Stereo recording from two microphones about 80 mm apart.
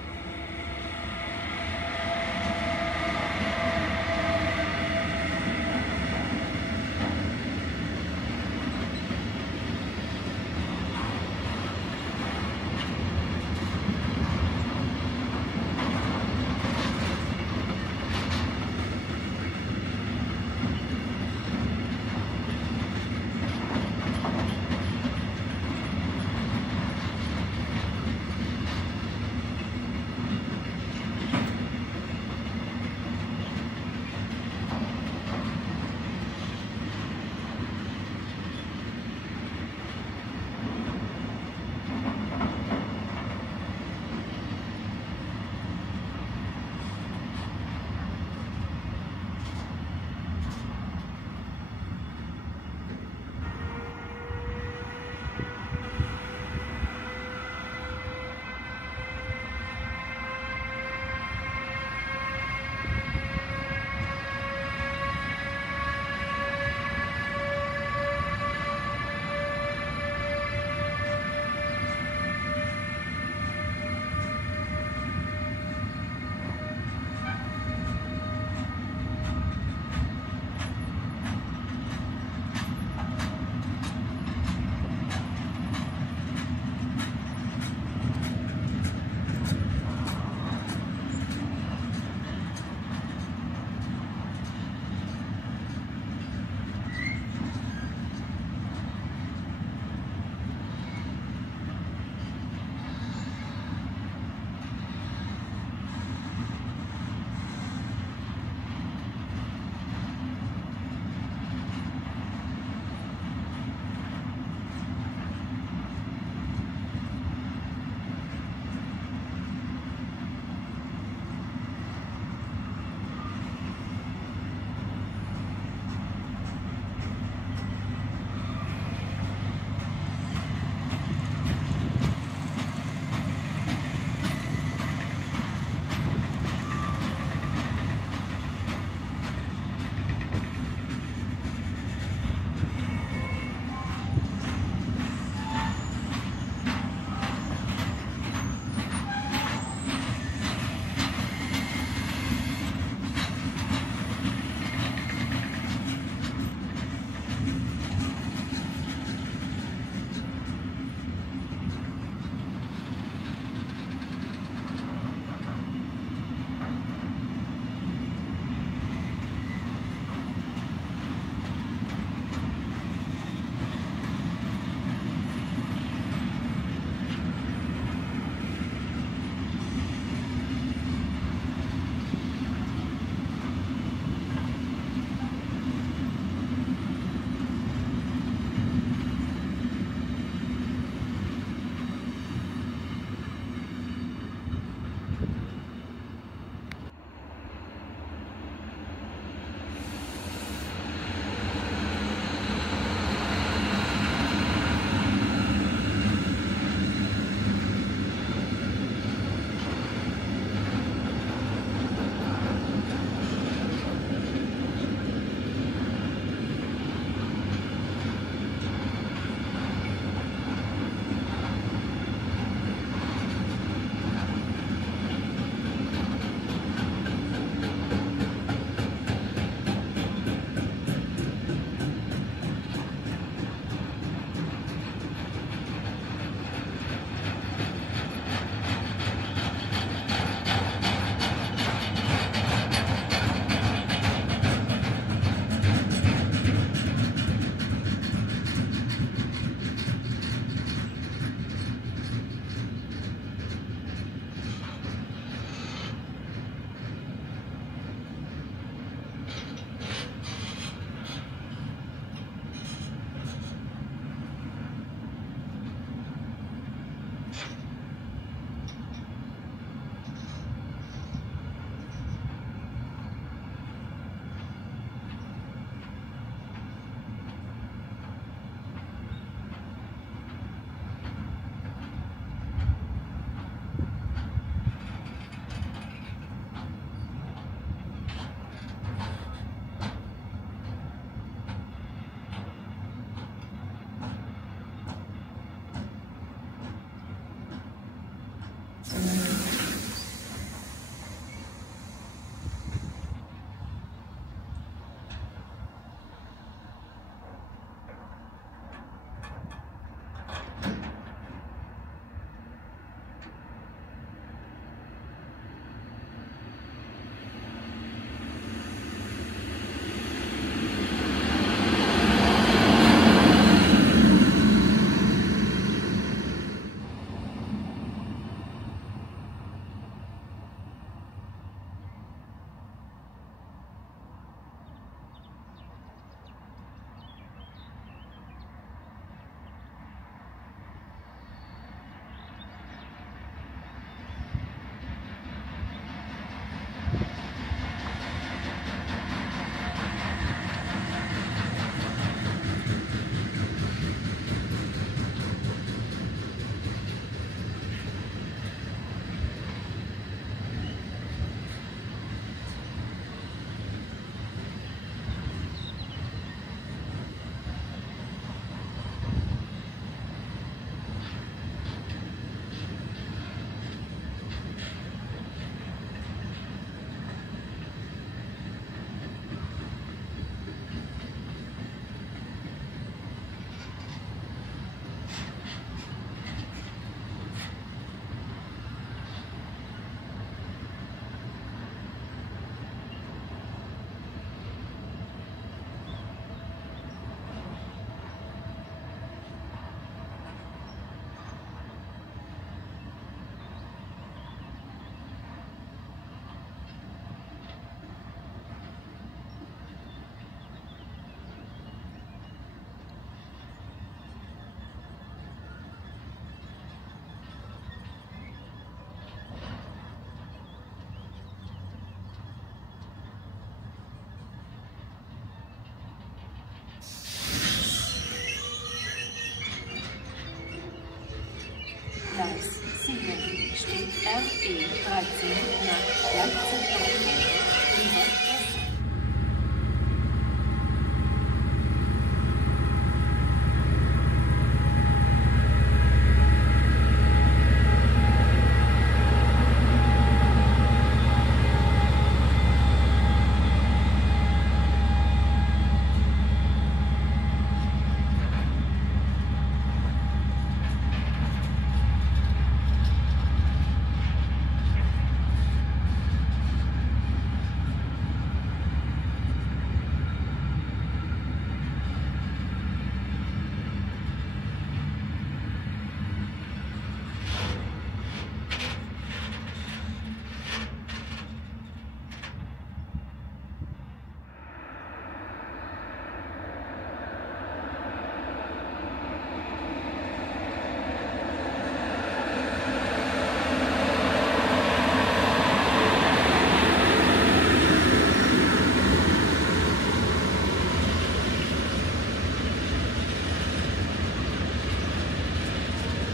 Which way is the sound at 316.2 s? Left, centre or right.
Left.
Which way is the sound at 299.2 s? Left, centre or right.
Right.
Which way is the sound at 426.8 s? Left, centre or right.
Right.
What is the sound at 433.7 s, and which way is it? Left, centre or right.
Speech, right.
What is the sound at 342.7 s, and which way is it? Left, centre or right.
Vehicle, centre.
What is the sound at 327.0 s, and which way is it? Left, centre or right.
Vehicle, centre.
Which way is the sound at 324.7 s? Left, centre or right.
Right.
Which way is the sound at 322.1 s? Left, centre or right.
Centre.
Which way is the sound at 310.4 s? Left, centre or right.
Right.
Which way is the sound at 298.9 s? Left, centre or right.
Right.